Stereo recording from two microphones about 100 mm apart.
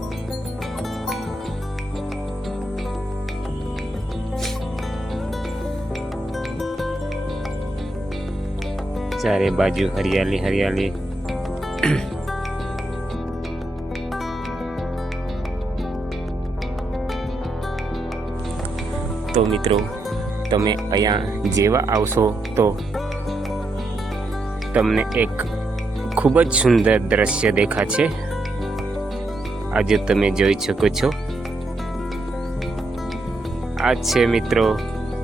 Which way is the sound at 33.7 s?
5° right (ahead or behind).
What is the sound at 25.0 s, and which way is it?
Speech, 15° right (ahead or behind).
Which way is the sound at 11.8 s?
5° left (ahead or behind).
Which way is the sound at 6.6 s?
Centre (ahead or behind).